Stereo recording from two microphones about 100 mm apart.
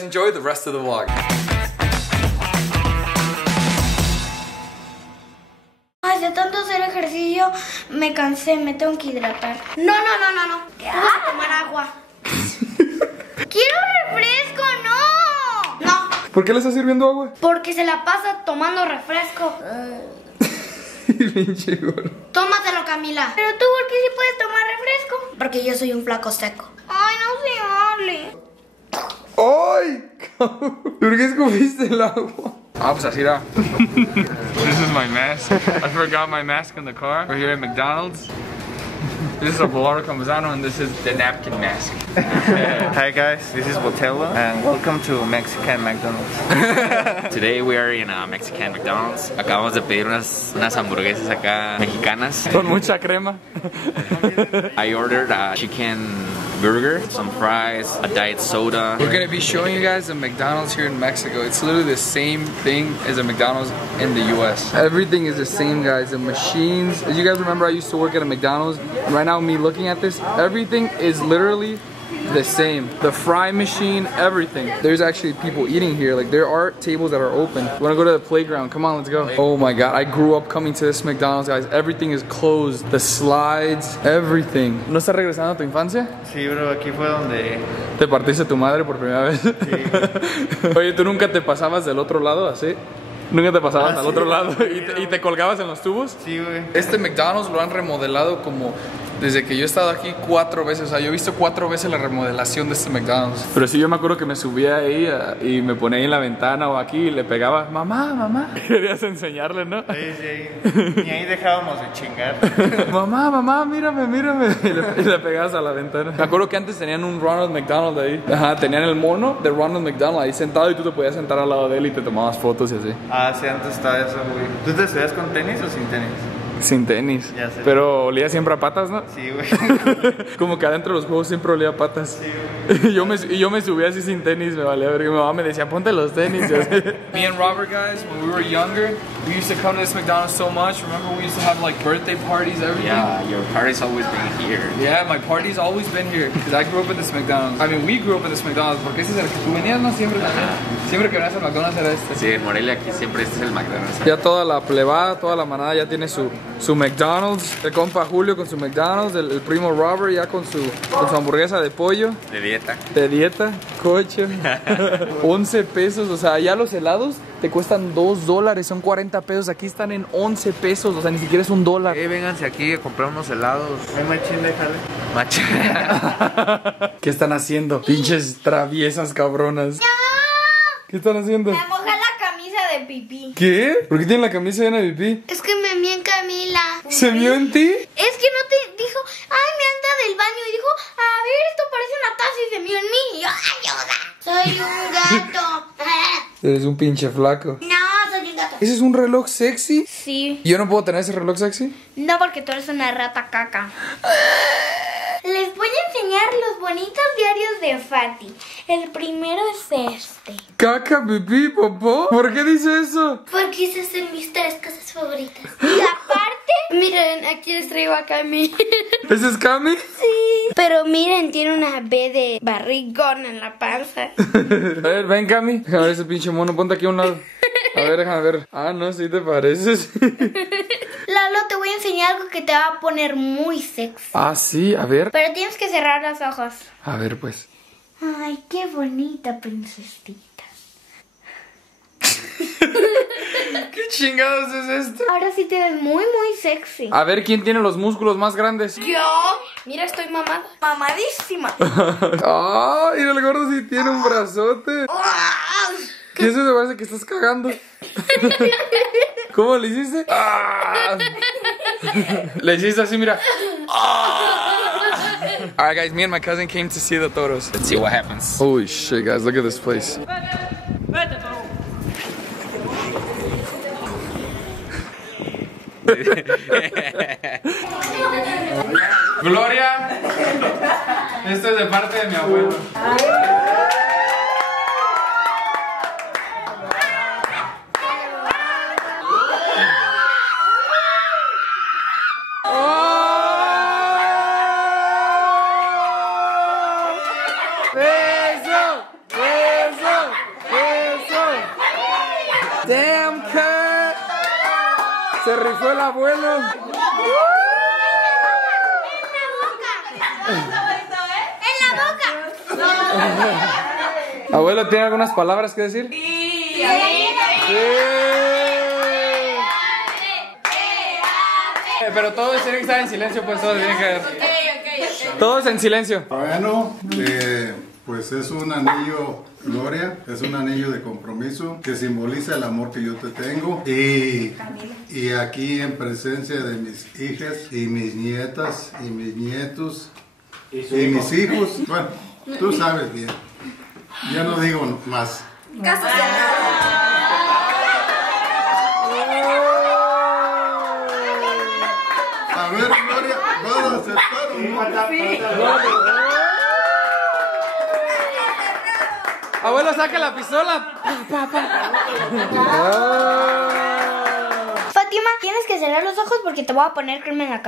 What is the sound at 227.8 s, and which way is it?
Speech, 10° right (ahead or behind).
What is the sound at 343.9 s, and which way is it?
Speech, centre (ahead or behind).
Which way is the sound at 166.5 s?
15° right (ahead or behind).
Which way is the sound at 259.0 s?
10° right (ahead or behind).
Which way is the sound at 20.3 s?
5° right (ahead or behind).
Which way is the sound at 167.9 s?
45° right (ahead or behind).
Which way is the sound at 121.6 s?
15° right (ahead or behind).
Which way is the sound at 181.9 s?
10° left (ahead or behind).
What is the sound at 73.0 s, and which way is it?
Speech, 15° right (ahead or behind).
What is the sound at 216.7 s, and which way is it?
Speech, 35° left (ahead or behind).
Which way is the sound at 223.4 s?
10° left (ahead or behind).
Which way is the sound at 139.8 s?
20° left (ahead or behind).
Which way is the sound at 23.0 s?
Centre (ahead or behind).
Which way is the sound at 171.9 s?
Centre (ahead or behind).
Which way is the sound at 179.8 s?
25° right (ahead or behind).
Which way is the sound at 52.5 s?
35° right (ahead or behind).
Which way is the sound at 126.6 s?
20° right (ahead or behind).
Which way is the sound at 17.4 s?
5° left (ahead or behind).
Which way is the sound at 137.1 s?
15° left (ahead or behind).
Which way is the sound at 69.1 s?
15° right (ahead or behind).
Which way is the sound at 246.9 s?
5° right (ahead or behind).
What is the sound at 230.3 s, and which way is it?
Speech, 5° left (ahead or behind).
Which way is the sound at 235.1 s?
Centre (ahead or behind).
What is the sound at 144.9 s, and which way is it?
Speech, 25° left (ahead or behind).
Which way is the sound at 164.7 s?
45° right (ahead or behind).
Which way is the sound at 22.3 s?
5° left (ahead or behind).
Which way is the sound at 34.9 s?
10° left (ahead or behind).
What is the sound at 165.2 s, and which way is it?
Speech, 5° right (ahead or behind).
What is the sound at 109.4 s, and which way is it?
A man's voice, 10° right (ahead or behind).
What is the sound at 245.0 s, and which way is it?
A woman's voice, 50° left (ahead or behind).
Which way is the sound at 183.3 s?
Centre (ahead or behind).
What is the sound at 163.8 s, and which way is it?
Speech, 35° right (ahead or behind).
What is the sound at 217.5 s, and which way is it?
A woman's voice, 20° left (ahead or behind).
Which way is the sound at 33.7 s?
20° left (ahead or behind).